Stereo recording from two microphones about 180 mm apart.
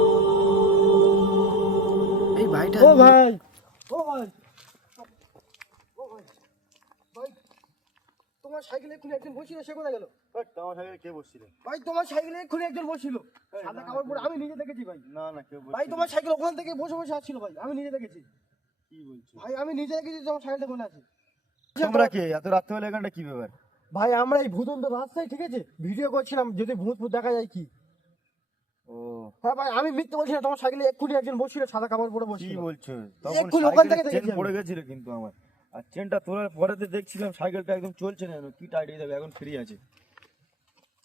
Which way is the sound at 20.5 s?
5° left (ahead or behind).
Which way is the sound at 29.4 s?
10° left (ahead or behind).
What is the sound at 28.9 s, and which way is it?
A man's voice, 10° right (ahead or behind).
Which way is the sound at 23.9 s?
15° left (ahead or behind).